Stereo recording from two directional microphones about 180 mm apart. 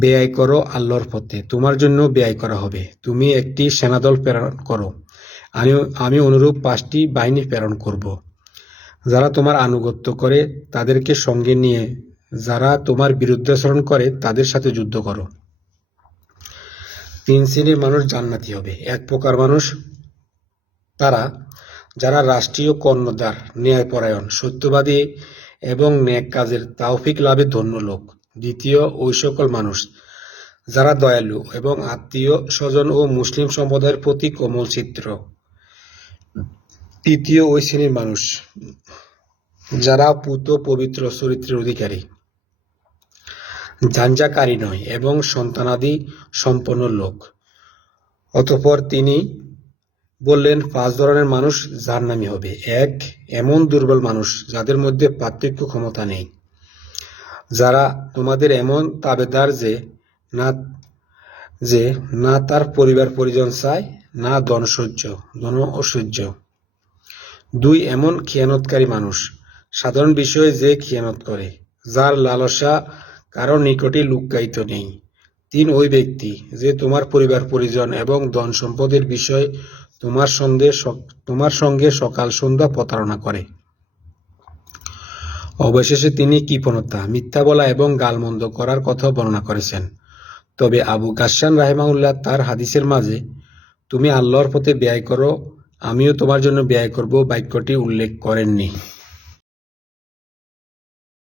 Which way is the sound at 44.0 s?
15° right (ahead or behind).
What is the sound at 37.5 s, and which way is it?
Speech, 20° right (ahead or behind).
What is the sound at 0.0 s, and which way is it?
A man's voice, 15° right (ahead or behind).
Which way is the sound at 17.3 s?
15° right (ahead or behind).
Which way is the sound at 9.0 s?
15° right (ahead or behind).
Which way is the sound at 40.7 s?
15° right (ahead or behind).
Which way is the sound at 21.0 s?
10° right (ahead or behind).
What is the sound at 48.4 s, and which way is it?
Speech, 15° right (ahead or behind).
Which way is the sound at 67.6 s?
15° right (ahead or behind).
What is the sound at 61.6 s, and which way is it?
Speech, 15° right (ahead or behind).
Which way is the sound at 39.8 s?
5° right (ahead or behind).